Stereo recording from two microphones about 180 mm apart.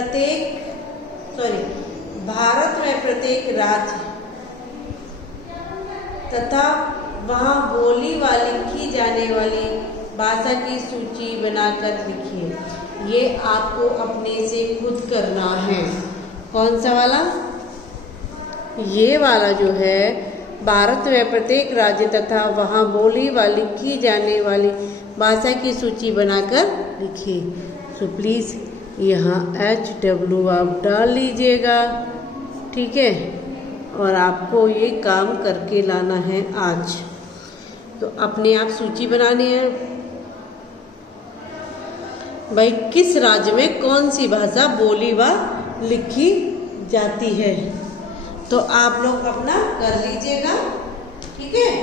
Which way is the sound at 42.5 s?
30° left (ahead or behind).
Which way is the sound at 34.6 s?
15° left (ahead or behind).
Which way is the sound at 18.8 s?
15° left (ahead or behind).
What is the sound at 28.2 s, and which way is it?
A woman's voice, 10° left (ahead or behind).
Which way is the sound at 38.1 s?
25° left (ahead or behind).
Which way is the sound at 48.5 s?
25° left (ahead or behind).